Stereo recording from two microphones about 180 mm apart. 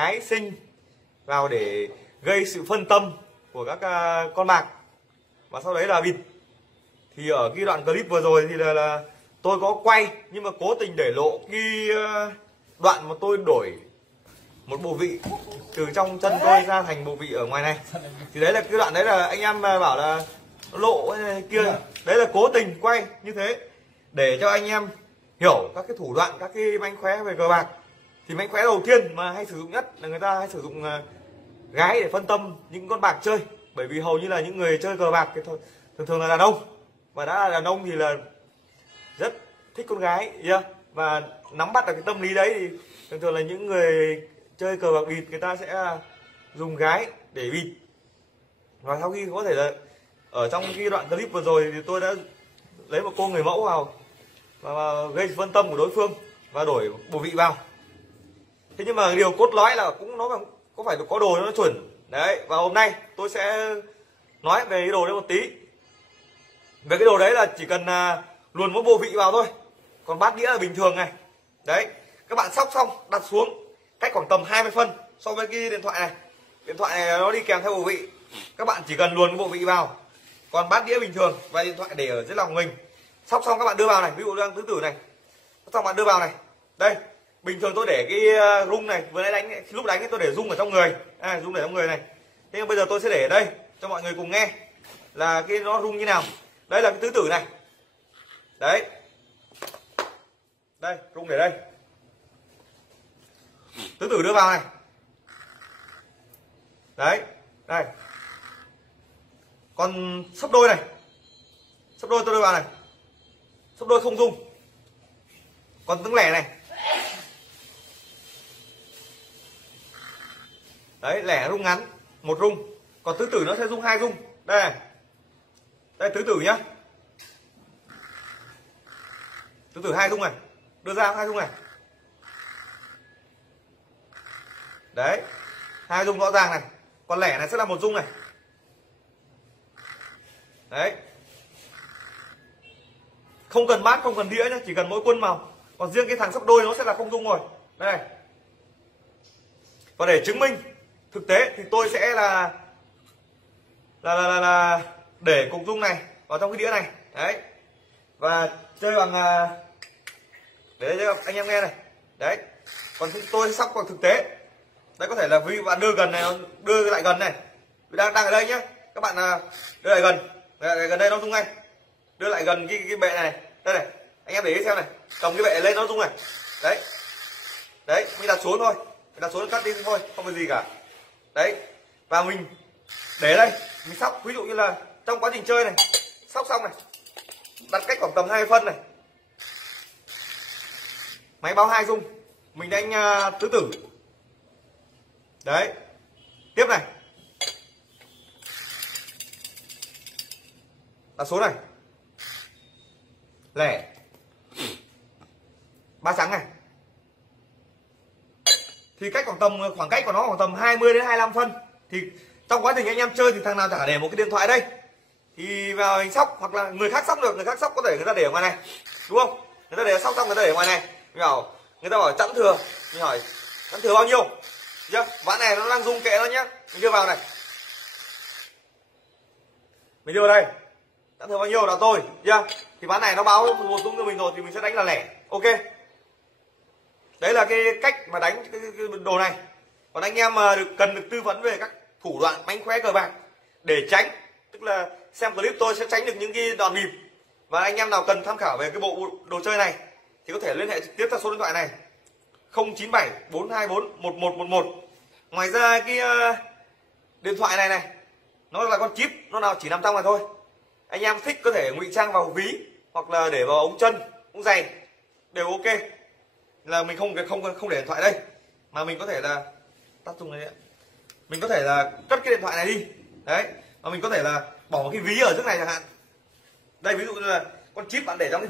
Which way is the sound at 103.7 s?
5° right (ahead or behind).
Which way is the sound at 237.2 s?
Centre (ahead or behind).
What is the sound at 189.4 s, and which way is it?
Spray, 20° right (ahead or behind).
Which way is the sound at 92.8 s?
Centre (ahead or behind).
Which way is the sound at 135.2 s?
20° right (ahead or behind).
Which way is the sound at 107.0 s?
Centre (ahead or behind).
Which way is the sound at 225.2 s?
Centre (ahead or behind).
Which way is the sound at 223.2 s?
20° right (ahead or behind).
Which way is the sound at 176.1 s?
20° right (ahead or behind).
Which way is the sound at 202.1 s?
20° right (ahead or behind).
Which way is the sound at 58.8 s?
Centre (ahead or behind).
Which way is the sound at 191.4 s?
Centre (ahead or behind).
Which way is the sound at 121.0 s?
Centre (ahead or behind).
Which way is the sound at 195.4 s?
Centre (ahead or behind).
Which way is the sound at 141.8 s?
20° right (ahead or behind).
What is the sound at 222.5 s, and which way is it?
Speech, 20° right (ahead or behind).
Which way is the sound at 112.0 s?
Centre (ahead or behind).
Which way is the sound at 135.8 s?
Centre (ahead or behind).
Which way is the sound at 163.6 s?
Centre (ahead or behind).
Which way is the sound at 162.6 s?
15° right (ahead or behind).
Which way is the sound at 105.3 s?
20° right (ahead or behind).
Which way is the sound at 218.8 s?
20° right (ahead or behind).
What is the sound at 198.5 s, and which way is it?
Mechanisms, 20° right (ahead or behind).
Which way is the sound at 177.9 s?
Centre (ahead or behind).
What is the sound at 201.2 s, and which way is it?
A man's voice, centre (ahead or behind).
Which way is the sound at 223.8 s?
Centre (ahead or behind).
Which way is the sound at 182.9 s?
20° right (ahead or behind).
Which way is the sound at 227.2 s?
20° right (ahead or behind).